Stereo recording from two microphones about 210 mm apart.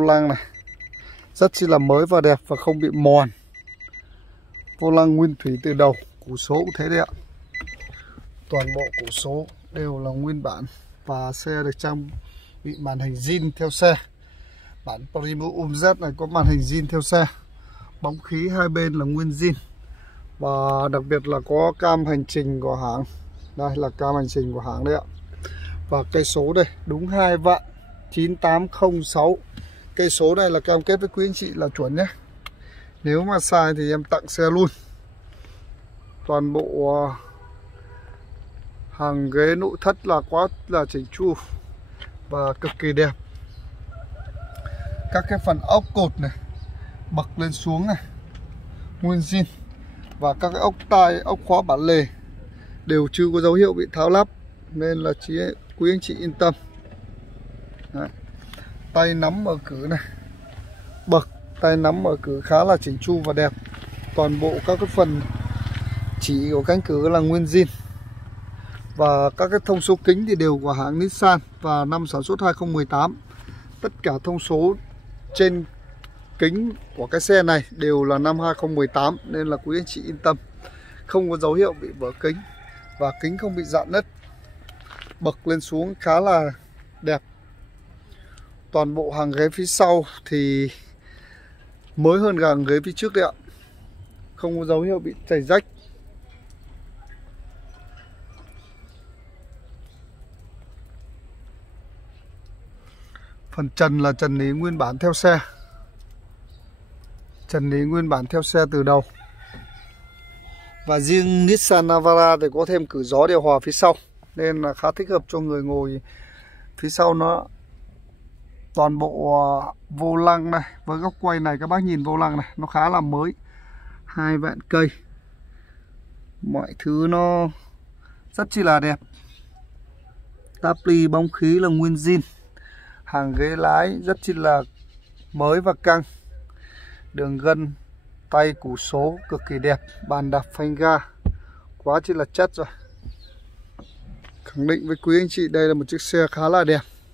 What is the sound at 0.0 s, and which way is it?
Speech, 15° right (ahead or behind).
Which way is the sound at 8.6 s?
35° right (ahead or behind).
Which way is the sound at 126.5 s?
5° right (ahead or behind).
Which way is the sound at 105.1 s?
Centre (ahead or behind).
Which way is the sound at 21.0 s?
5° right (ahead or behind).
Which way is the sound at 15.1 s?
25° right (ahead or behind).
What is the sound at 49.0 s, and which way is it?
Speech, centre (ahead or behind).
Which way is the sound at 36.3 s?
5° right (ahead or behind).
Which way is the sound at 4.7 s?
15° right (ahead or behind).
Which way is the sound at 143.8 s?
Centre (ahead or behind).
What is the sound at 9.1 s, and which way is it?
Speech, 20° right (ahead or behind).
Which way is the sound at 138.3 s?
10° right (ahead or behind).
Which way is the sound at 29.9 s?
35° right (ahead or behind).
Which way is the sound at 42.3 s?
5° right (ahead or behind).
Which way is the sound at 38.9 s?
5° right (ahead or behind).